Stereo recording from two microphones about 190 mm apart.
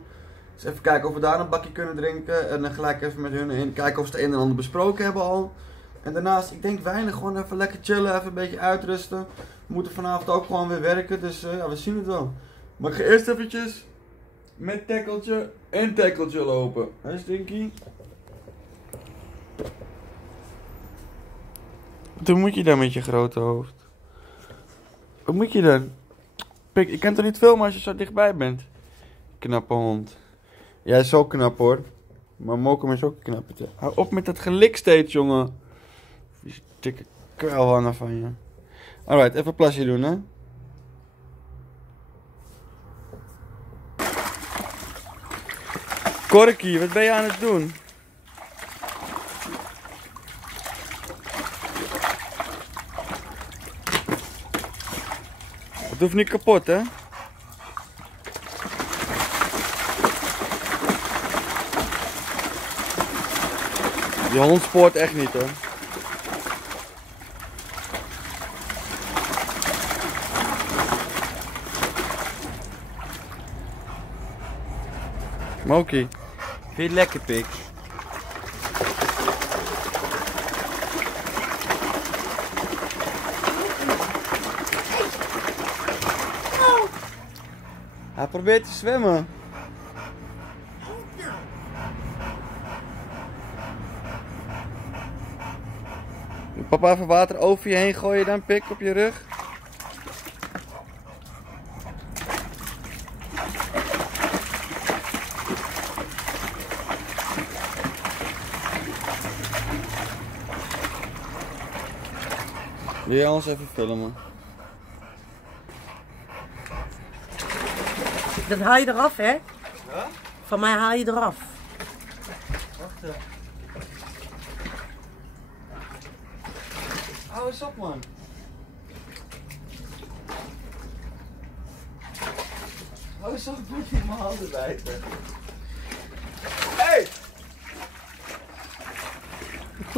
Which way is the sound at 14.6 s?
15° left (ahead or behind).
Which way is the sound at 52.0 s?
Centre (ahead or behind).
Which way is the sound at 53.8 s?
5° left (ahead or behind).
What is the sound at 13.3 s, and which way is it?
Speech, 5° left (ahead or behind).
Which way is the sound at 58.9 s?
Centre (ahead or behind).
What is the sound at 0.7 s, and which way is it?
Speech, 15° right (ahead or behind).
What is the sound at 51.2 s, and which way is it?
Trickle, 5° left (ahead or behind).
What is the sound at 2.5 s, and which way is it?
Speech, 25° right (ahead or behind).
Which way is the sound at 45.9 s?
5° left (ahead or behind).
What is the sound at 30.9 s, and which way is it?
Speech, 15° left (ahead or behind).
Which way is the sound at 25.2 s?
15° left (ahead or behind).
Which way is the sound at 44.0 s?
5° left (ahead or behind).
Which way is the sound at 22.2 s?
Centre (ahead or behind).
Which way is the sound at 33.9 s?
5° left (ahead or behind).